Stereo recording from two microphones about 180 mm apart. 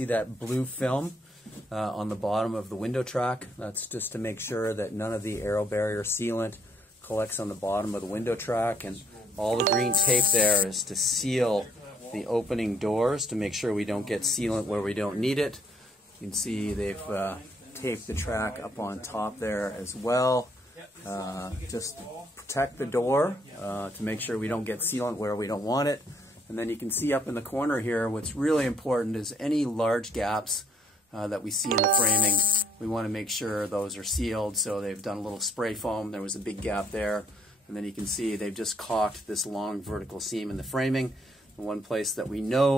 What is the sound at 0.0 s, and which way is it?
Speech, 10° left (ahead or behind).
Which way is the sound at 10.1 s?
10° left (ahead or behind).